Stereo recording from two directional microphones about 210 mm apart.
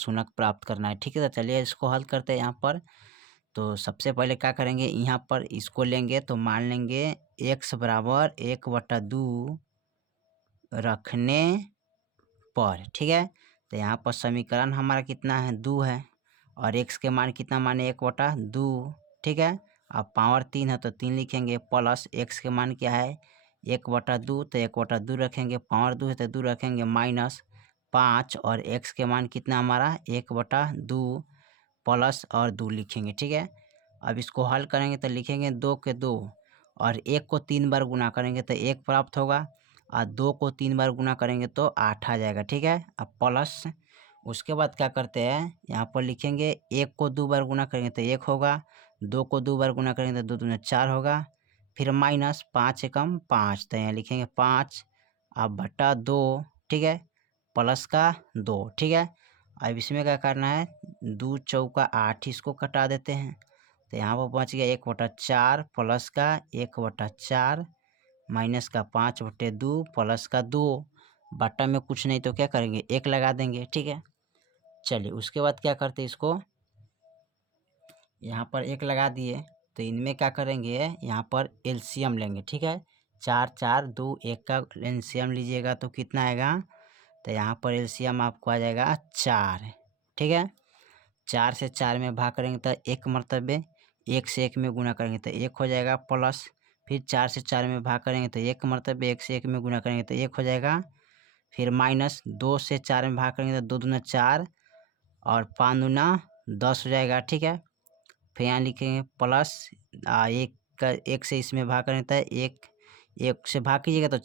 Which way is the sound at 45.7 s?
40° right (ahead or behind).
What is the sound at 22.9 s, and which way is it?
Speech, 45° right (ahead or behind).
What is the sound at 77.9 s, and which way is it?
Speech, 30° right (ahead or behind).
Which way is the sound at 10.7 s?
45° right (ahead or behind).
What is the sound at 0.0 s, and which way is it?
Speech, 30° right (ahead or behind).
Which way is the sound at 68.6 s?
45° right (ahead or behind).